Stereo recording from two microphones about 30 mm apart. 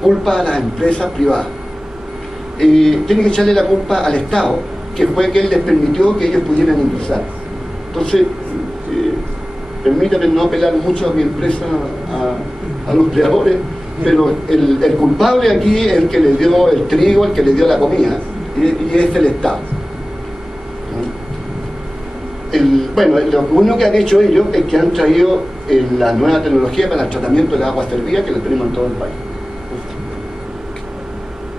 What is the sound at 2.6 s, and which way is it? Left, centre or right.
A man's voice, centre.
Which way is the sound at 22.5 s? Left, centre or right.
Centre.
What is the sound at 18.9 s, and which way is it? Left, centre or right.
A man's voice, left.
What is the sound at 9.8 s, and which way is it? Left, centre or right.
A man's voice, centre.